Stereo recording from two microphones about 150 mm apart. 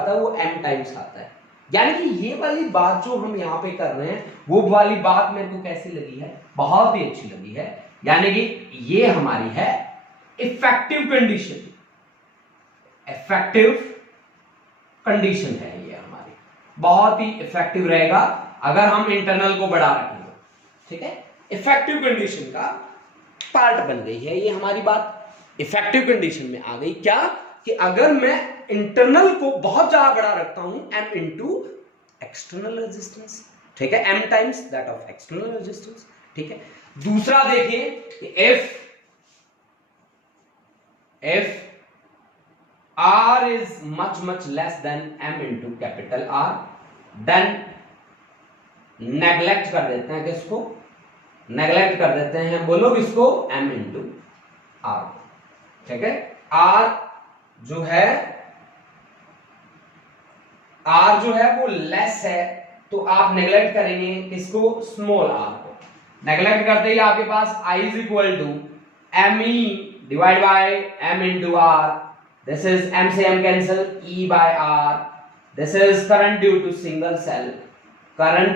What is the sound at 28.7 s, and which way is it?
Speech, 90° left.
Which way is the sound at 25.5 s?
50° left (ahead or behind).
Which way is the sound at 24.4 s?
35° left (ahead or behind).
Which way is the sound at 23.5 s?
65° left (ahead or behind).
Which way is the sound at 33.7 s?
90° left.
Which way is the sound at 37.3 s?
70° left (ahead or behind).